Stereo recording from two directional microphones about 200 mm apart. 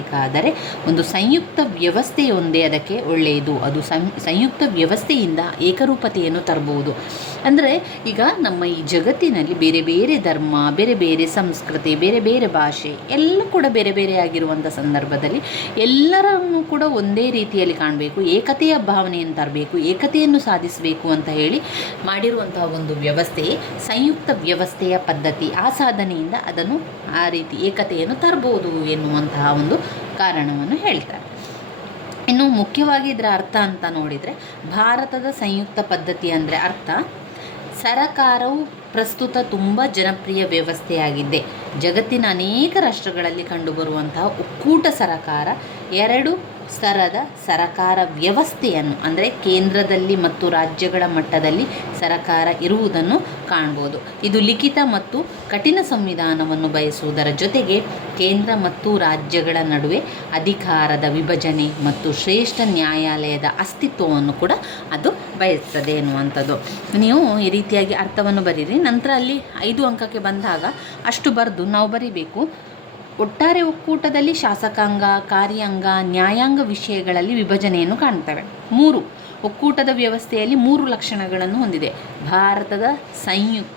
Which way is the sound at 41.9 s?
50° left (ahead or behind).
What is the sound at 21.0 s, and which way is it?
Speech, 50° left (ahead or behind).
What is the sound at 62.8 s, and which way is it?
A woman's voice, 45° left (ahead or behind).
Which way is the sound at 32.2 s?
45° left (ahead or behind).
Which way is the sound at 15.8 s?
55° left (ahead or behind).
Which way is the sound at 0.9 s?
45° left (ahead or behind).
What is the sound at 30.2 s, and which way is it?
Speech, 45° left (ahead or behind).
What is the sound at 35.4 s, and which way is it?
Speech, 40° left (ahead or behind).